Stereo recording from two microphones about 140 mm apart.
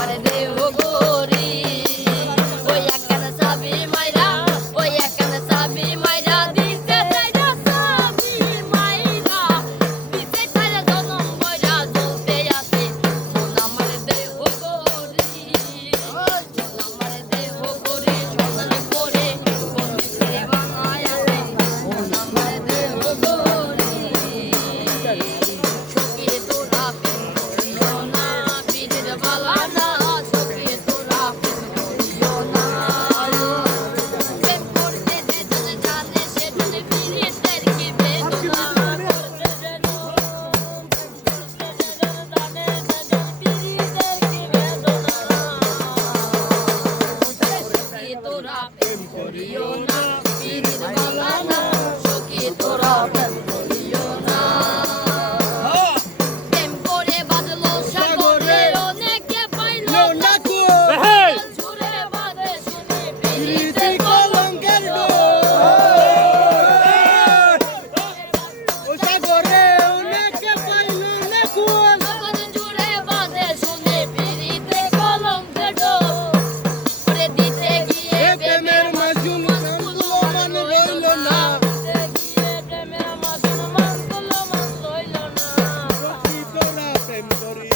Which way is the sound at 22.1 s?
Centre (ahead or behind).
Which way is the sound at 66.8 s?
65° right (ahead or behind).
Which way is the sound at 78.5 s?
90° left.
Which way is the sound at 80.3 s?
90° left.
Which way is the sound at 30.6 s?
5° right (ahead or behind).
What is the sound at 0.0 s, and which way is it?
Music, centre (ahead or behind).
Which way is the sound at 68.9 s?
90° left.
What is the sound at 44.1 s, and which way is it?
Music, 10° right (ahead or behind).